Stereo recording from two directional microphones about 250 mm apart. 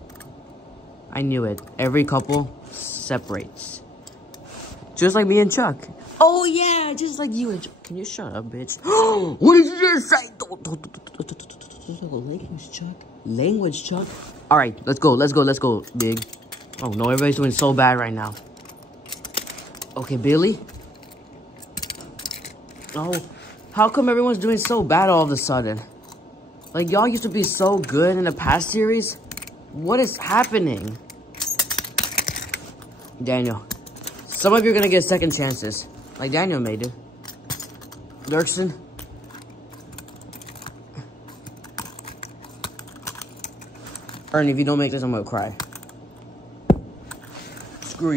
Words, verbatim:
I knew it. Every couple separates. Just like me and Chuck. Oh, yeah, just like you and Chuck. Can you shut up, bitch? What did you just say? Language, Chuck. Language, Chuck. All right, let's go. Let's go. Let's go, Big. Oh, no, everybody's doing so bad right now. Okay, Billy. Oh, how come everyone's doing so bad all of a sudden? Like, y'all used to be so good in the past series. What is happening? Daniel. Some of you are going to get second chances. Like Daniel made it. Dirksen. Ernie, if you don't make this, I'm going to cry. Screw you.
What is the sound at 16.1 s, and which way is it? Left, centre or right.
Keys jangling, centre.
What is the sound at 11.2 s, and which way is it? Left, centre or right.
Speech, left.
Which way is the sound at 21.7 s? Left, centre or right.
Centre.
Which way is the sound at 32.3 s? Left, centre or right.
Left.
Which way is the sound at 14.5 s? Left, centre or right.
Centre.